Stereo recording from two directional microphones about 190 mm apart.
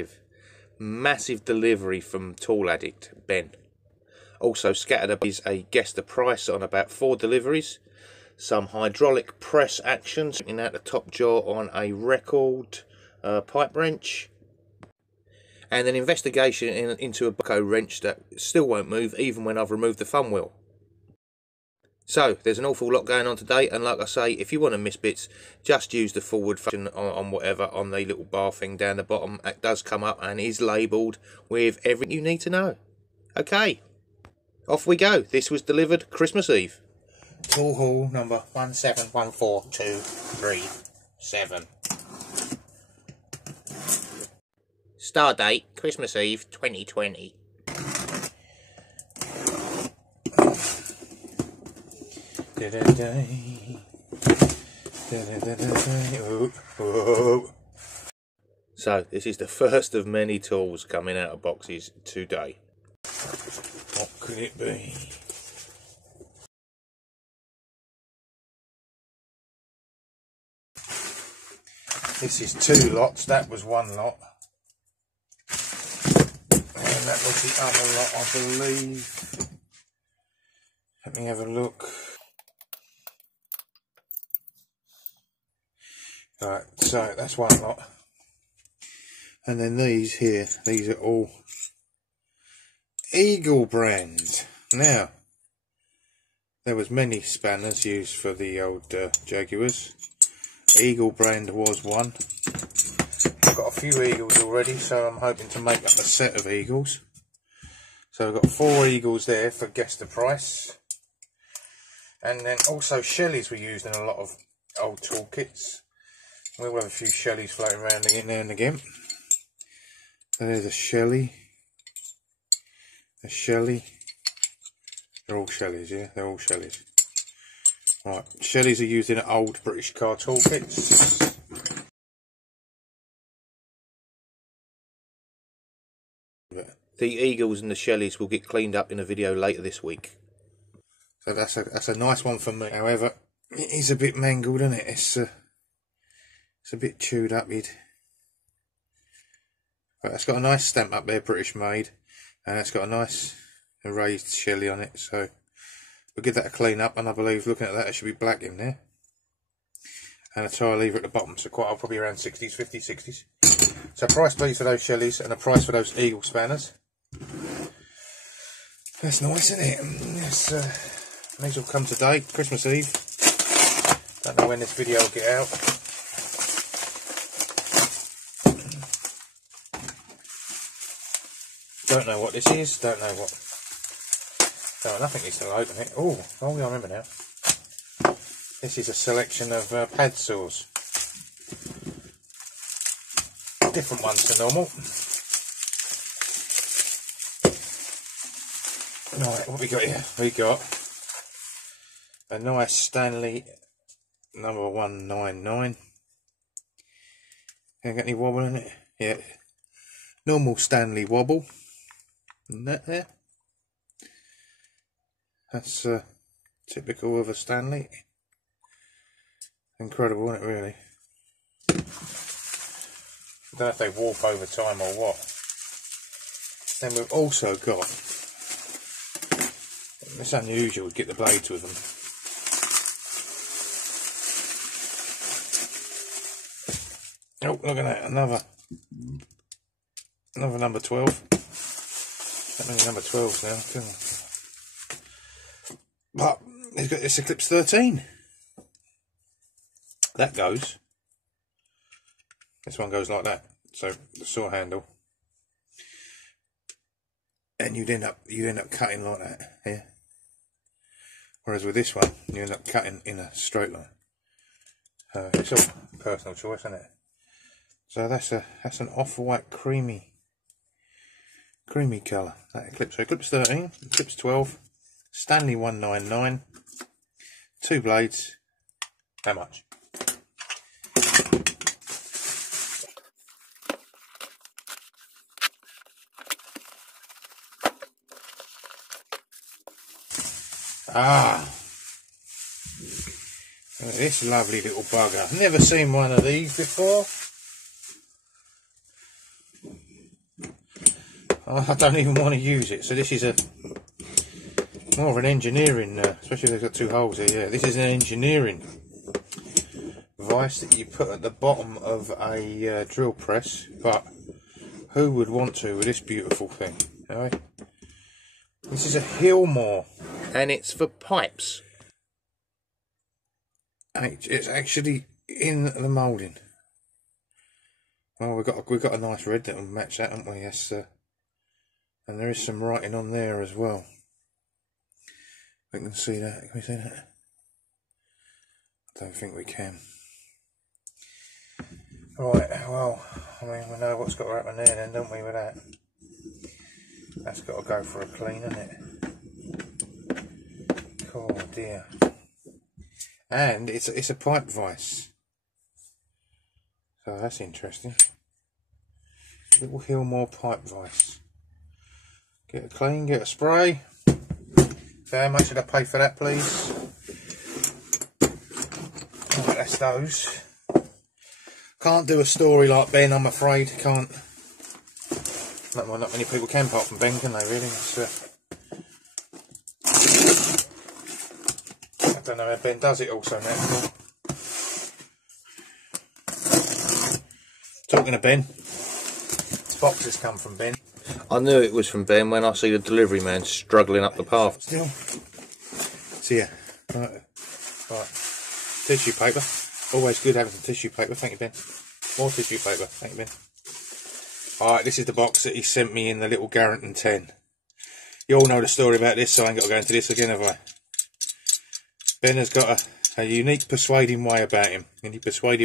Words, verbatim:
Massive delivery from Tool Addict, Ben. Also, Scattered is a guessed the price on about four deliveries. Some hydraulic press actions in at the top jaw on a record uh, pipe wrench. And an investigation in, into a Bucco wrench that still won't move even when I've removed the thumb wheel. So, there's an awful lot going on today, and like I say, if you want to miss bits, just use the forward function on, on whatever, on the little bar thing down the bottom. It does come up and is labelled with everything you need to know. Okay, off we go. This was delivered Christmas Eve. Tool haul number one seven one four two three seven. Star date, Christmas Eve twenty twenty. Da -da -da. Da -da -da -da. Oh, oh. So this is the first of many tools coming out of boxes today. What could it be? This is two lots. That was one lot, and that was the other lot, I believe. Let me have a look. Right, so that's one lot, and then these here, these are all Eagle brand. Now, there was many spanners used for the old uh, Jaguars. Eagle brand was one. I've got a few Eagles already, so I'm hoping to make up a set of Eagles. So I've got four Eagles there for guess the price, and then also Shelleys were used in a lot of old toolkits. We'll have a few Shelleys floating around again now and again. So there's a Shelley, a Shelley. They're all Shelleys, yeah, they're all Shelleys. Right, Shelleys are used in old British car toolkits. The Eagles and the Shelleys will get cleaned up in a video later this week. So that's a that's a nice one for me. However, it is a bit mangled, isn't it? It's uh, It's a bit chewed up, it. But it's got a nice stamp up there, British made, and it's got a nice raised Shelley on it. So we'll give that a clean up, and I believe looking at that, it should be black in there, and a tire lever at the bottom. So quite, probably around sixties, fifties, sixties. So price please for those Shelleys, and a price for those Eagle spanners. That's nice, isn't it? Yes, uh, these will come today, Christmas Eve. Don't know when this video will get out. Don't know what this is, don't know what. No, nothing needs to open it. Oh, oh, I remember now. This is a selection of uh, pad saws. Different ones to normal. Right, what we got here? We got a nice Stanley number one nine nine. Ain't got any wobble in it? Yeah. Normal Stanley wobble. And that there. That's uh, typical of a Stanley. Incredible, isn't it, really? I don't know if they warp over time or what. Then we've also got, it's unusual to get the blades with them. Oh, look at that, another, another number twelve. That many number twelves now, but it's got this Eclipse thirteen. That goes. This one goes like that. So the saw handle, and you'd end up you end up cutting like that here. Whereas with this one, you end up cutting in a straight line. Uh, it's all personal choice, isn't it? So that's a that's an off-white creamy creamy colour. That Eclipse. So Eclipse thirteen, Eclipse twelve, Stanley one ninety-nine, two blades. How much? Ah, this lovely little bugger. Never seen one of these before. I don't even want to use it. So this is a more of an engineering, uh, especially if they've got two holes here. Yeah, this is an engineering vice that you put at the bottom of a uh, drill press. But who would want to with this beautiful thing? Right? This is a Hillmore. And it's for pipes. It's actually in the moulding. Well, we've got we've got a nice red that will match that, haven't we? Yes, uh, and there is some writing on there as well. We can see that. Can we see that? I don't think we can. Right. Well, I mean, we know what's got to happen there, then, don't we? With that, that's got to go for a clean, isn't it? Oh dear. And it's it's a pipe vice. So that's interesting. Little Hillmore pipe vice. Get a clean, get a spray. So how much did I pay for that, please? Right, that's those. Can't do a story like Ben, I'm afraid. Can't. Not, well, not many people can, apart from Ben, can they, really? It's, uh, I don't know how Ben does it also now. Talking to Ben, this box has come from Ben. I knew it was from Ben when I see the delivery man struggling up the path. Still. So yeah, right, right. Tissue paper. Always good having some tissue paper. Thank you, Ben. More tissue paper. Thank you, Ben. Alright, this is the box that he sent me in the little Garrington ten. You all know the story about this, so I ain't got to go into this again, have I? Ben has got a, a unique persuading way about him, and he persuaded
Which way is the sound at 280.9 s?
10° right (ahead or behind).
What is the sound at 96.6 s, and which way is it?
Speech, 50° left (ahead or behind).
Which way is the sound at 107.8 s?
30° left (ahead or behind).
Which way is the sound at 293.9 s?
40° left (ahead or behind).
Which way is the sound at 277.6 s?
45° left (ahead or behind).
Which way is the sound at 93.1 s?
50° left (ahead or behind).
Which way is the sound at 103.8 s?
15° left (ahead or behind).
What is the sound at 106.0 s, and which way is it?
Speech, 45° left (ahead or behind).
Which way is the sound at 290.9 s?
40° left (ahead or behind).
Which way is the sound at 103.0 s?
Centre (ahead or behind).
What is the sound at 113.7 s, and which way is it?
Speech, 15° left (ahead or behind).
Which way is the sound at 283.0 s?
Centre (ahead or behind).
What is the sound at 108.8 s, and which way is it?
Speech, 30° left (ahead or behind).